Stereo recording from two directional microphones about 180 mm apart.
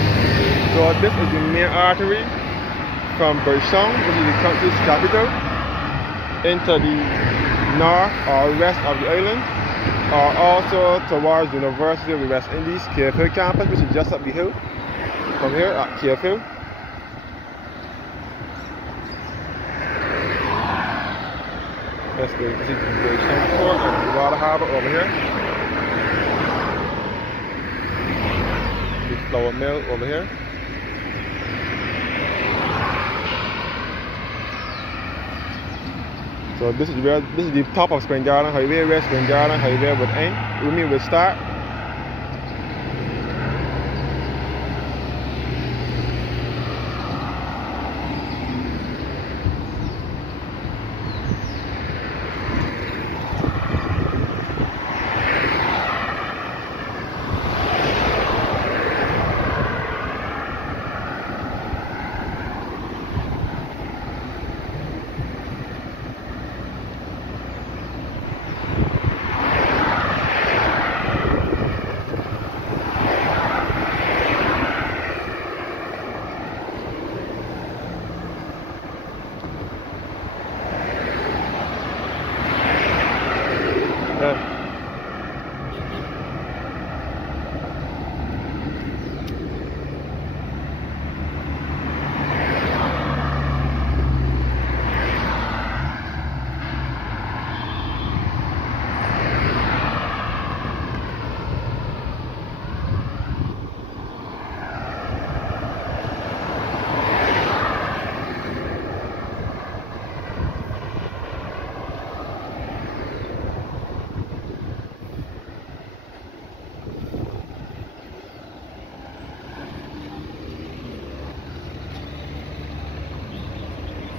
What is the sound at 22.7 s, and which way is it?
Speech, 70° left (ahead or behind).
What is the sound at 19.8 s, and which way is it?
Vehicle, 70° left (ahead or behind).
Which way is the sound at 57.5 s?
40° left (ahead or behind).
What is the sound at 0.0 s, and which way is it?
Vehicle, 60° left (ahead or behind).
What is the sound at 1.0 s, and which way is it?
Speech, 15° right (ahead or behind).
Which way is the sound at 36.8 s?
25° right (ahead or behind).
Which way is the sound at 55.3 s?
65° left (ahead or behind).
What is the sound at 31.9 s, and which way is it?
Vehicle, 45° left (ahead or behind).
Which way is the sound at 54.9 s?
40° left (ahead or behind).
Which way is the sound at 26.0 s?
55° left (ahead or behind).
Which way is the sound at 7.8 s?
15° right (ahead or behind).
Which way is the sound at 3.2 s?
20° right (ahead or behind).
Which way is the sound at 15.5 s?
20° right (ahead or behind).